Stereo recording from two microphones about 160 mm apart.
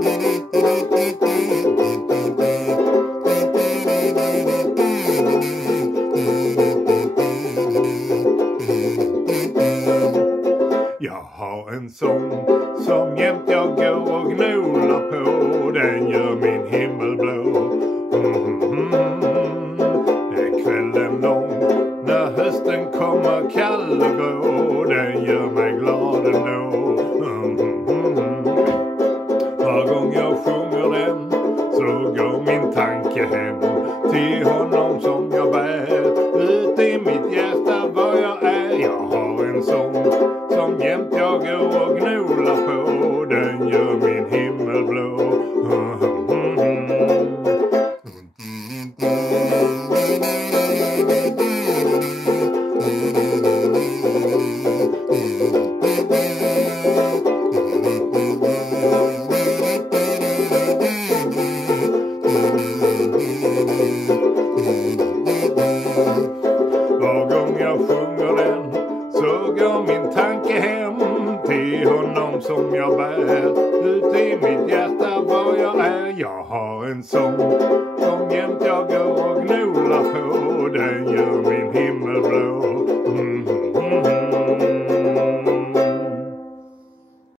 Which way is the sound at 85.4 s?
20° left (ahead or behind).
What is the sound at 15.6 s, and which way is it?
Music, 5° right (ahead or behind).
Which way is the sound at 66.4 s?
20° left (ahead or behind).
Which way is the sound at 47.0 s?
20° left (ahead or behind).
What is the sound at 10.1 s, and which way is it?
Music, 20° left (ahead or behind).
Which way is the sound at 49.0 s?
Centre (ahead or behind).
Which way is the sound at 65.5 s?
Centre (ahead or behind).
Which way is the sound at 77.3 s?
20° left (ahead or behind).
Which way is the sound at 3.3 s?
Centre (ahead or behind).